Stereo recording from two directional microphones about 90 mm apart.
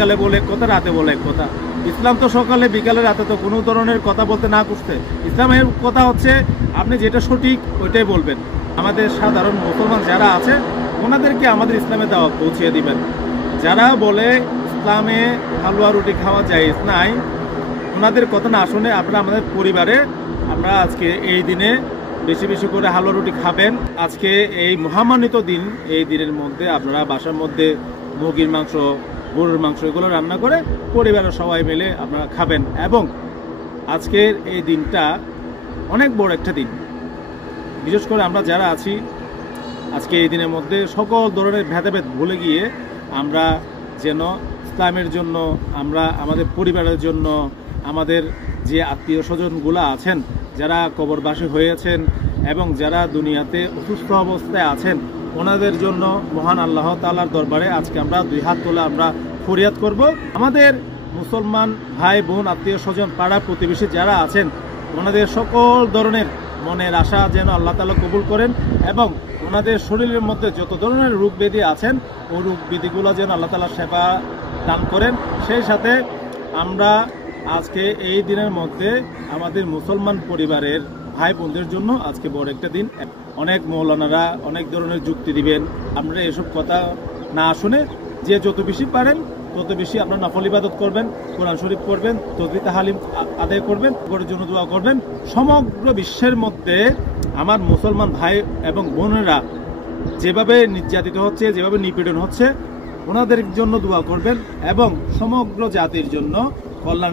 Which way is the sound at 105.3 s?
50° right (ahead or behind).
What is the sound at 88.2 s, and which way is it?
Speech, 60° right (ahead or behind).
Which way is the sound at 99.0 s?
60° right (ahead or behind).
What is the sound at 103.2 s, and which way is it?
A man's voice, 50° right (ahead or behind).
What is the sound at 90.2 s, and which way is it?
Speech, 65° right (ahead or behind).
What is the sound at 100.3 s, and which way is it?
Speech, 55° right (ahead or behind).